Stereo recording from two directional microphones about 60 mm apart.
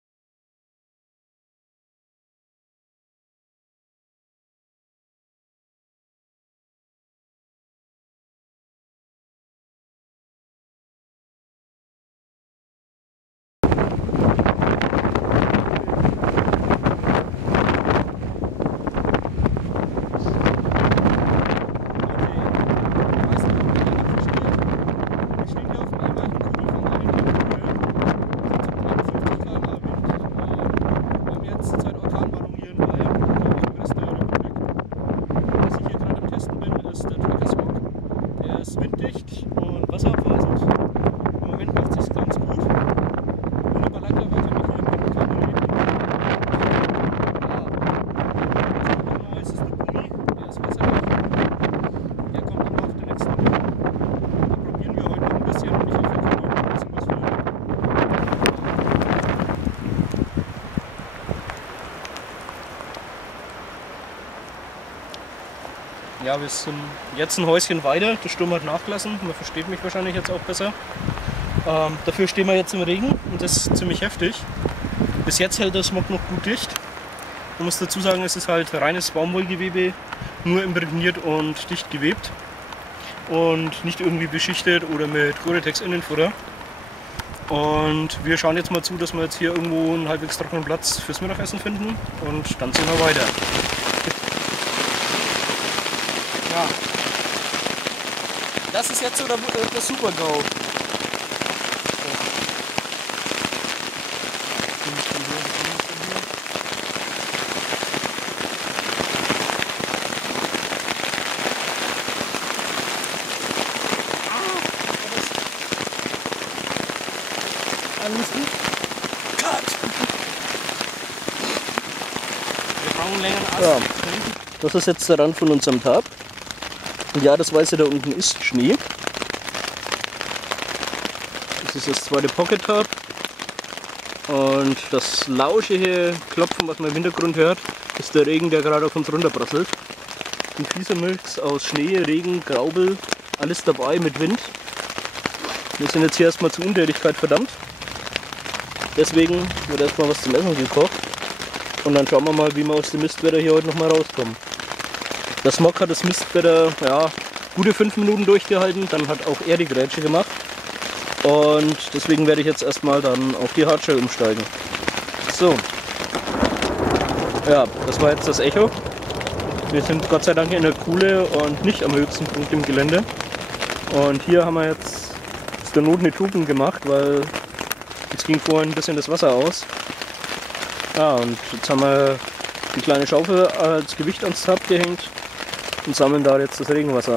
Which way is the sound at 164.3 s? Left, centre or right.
Centre.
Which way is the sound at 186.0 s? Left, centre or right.
Centre.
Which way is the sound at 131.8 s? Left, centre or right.
Centre.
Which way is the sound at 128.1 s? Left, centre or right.
Centre.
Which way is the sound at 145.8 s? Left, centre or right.
Centre.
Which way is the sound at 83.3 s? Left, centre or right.
Centre.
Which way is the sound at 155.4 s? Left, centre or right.
Centre.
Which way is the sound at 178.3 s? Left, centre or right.
Centre.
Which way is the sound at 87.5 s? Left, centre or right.
Centre.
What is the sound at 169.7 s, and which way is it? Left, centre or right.
Speech, centre.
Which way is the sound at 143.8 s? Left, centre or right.
Centre.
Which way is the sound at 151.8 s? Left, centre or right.
Right.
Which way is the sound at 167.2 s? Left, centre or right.
Centre.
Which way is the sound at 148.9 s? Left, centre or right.
Centre.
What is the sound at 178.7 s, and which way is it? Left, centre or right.
Speech, centre.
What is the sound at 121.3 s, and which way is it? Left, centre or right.
Rain on surface, centre.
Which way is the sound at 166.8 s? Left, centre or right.
Left.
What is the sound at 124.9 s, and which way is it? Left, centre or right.
Speech, centre.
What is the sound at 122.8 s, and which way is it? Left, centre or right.
Rain on surface, left.